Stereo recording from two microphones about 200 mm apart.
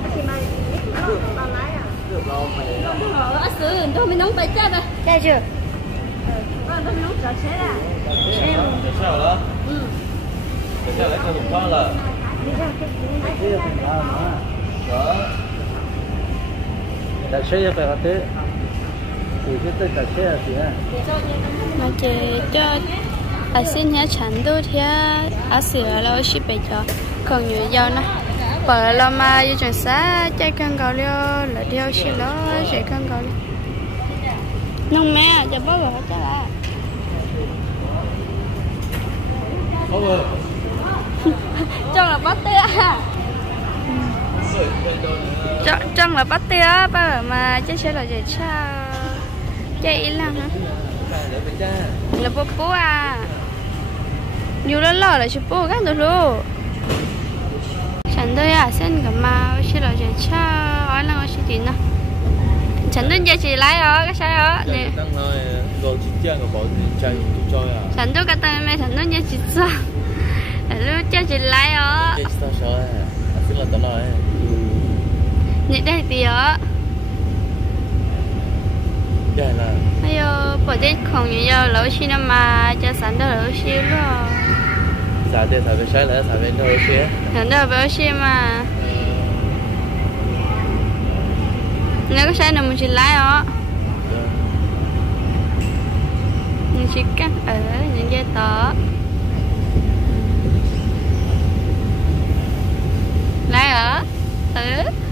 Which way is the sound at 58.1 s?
5° left (ahead or behind).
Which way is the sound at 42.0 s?
25° left (ahead or behind).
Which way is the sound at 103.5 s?
Centre (ahead or behind).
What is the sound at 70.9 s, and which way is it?
Speech, 5° left (ahead or behind).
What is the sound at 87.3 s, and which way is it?
Speech, centre (ahead or behind).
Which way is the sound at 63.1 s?
Centre (ahead or behind).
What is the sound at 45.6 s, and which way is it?
Speech, 10° left (ahead or behind).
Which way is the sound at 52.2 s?
10° left (ahead or behind).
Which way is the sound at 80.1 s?
Centre (ahead or behind).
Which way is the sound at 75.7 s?
Centre (ahead or behind).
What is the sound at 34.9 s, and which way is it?
Speech, 35° left (ahead or behind).